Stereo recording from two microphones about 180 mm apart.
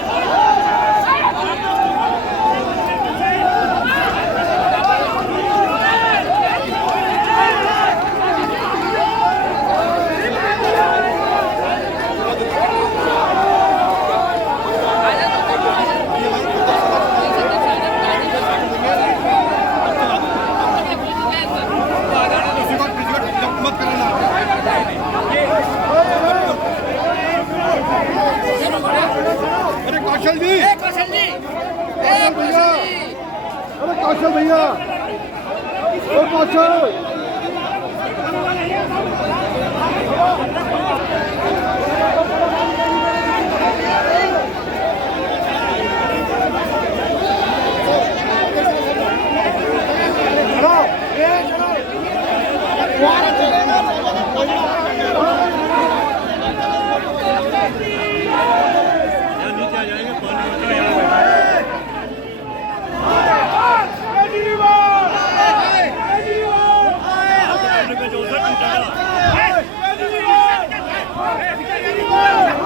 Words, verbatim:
कौशल जी, कौशल जी, भैया, अरे कौशल भैया, ओ कौशल,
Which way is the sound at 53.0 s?
40° left (ahead or behind).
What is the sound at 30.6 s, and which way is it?
Chatter, 20° right (ahead or behind).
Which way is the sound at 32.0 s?
25° right (ahead or behind).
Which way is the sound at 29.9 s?
45° right (ahead or behind).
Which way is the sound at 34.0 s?
15° right (ahead or behind).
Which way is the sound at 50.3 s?
40° left (ahead or behind).